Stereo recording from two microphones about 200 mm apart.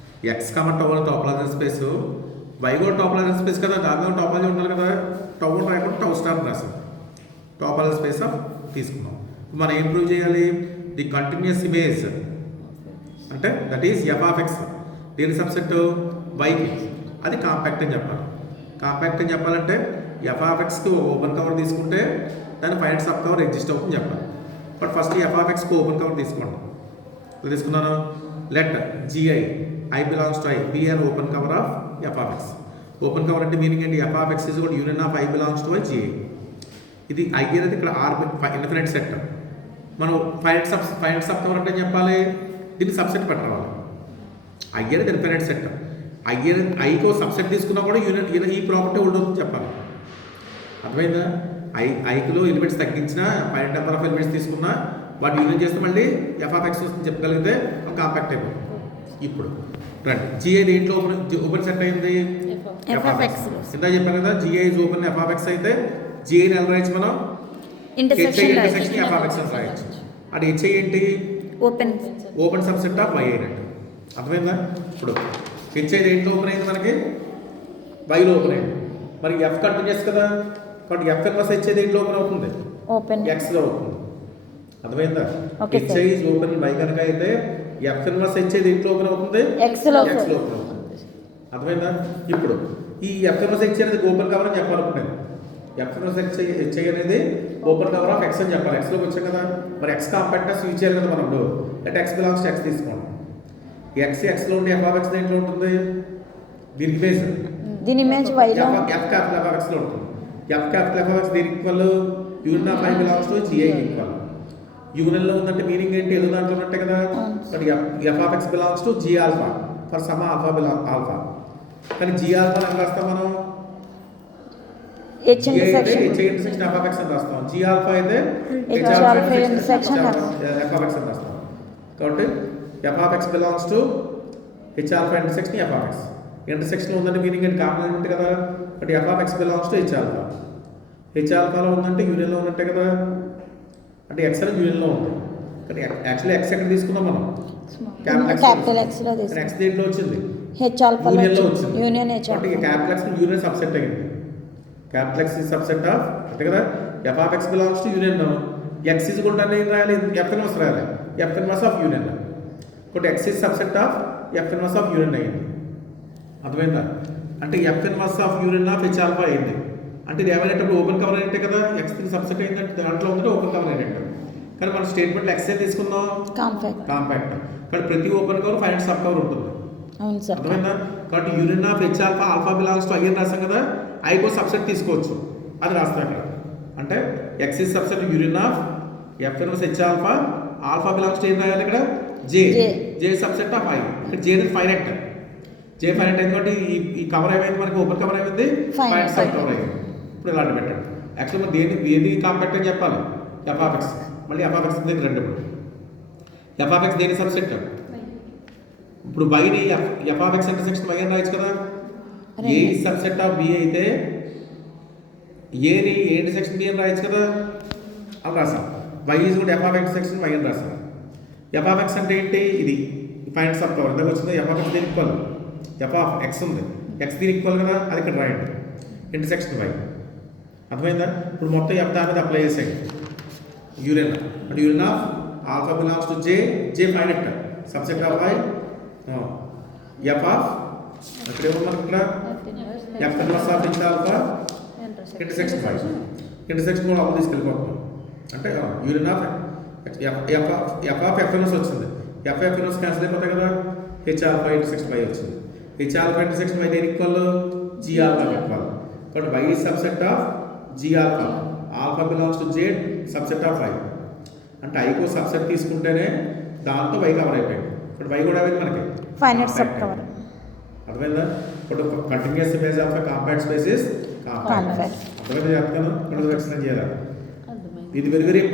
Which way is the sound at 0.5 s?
60° right (ahead or behind).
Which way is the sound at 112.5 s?
45° right (ahead or behind).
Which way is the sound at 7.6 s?
60° right (ahead or behind).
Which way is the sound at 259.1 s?
45° right (ahead or behind).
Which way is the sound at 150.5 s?
20° right (ahead or behind).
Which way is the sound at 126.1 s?
45° right (ahead or behind).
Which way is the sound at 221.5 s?
45° right (ahead or behind).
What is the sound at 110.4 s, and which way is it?
A man's voice, 45° right (ahead or behind).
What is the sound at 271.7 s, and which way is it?
Speech, 45° right (ahead or behind).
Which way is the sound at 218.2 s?
55° right (ahead or behind).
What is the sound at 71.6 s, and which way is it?
A woman's voice, 40° left (ahead or behind).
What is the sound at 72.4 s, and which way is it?
A man's voice, 55° right (ahead or behind).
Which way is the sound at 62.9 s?
50° left (ahead or behind).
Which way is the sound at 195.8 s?
40° right (ahead or behind).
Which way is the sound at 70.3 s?
55° right (ahead or behind).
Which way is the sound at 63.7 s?
55° right (ahead or behind).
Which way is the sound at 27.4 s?
60° right (ahead or behind).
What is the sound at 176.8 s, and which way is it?
A man's voice, 35° right (ahead or behind).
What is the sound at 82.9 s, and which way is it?
A woman's voice, 10° right (ahead or behind).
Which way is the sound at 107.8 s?
15° right (ahead or behind).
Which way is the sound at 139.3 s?
45° right (ahead or behind).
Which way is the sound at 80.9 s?
45° right (ahead or behind).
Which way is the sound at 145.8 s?
40° right (ahead or behind).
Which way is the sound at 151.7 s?
20° right (ahead or behind).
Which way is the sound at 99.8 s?
45° right (ahead or behind).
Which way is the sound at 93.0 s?
45° right (ahead or behind).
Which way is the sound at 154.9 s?
40° right (ahead or behind).